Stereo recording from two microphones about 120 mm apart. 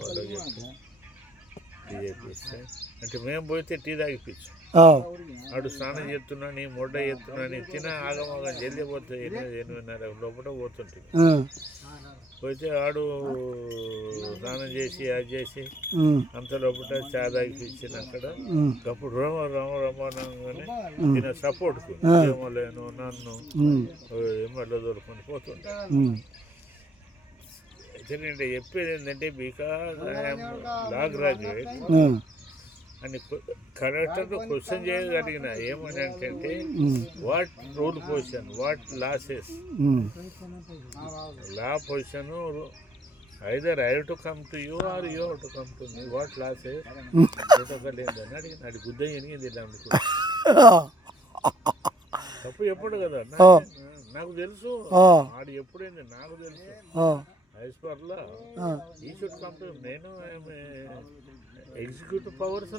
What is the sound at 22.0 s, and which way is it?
Speech, 30° right (ahead or behind).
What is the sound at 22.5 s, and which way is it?
Speech, 15° right (ahead or behind).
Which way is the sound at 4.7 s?
70° right (ahead or behind).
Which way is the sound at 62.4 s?
25° right (ahead or behind).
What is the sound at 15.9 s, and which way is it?
Speech, 35° right (ahead or behind).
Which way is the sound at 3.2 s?
10° right (ahead or behind).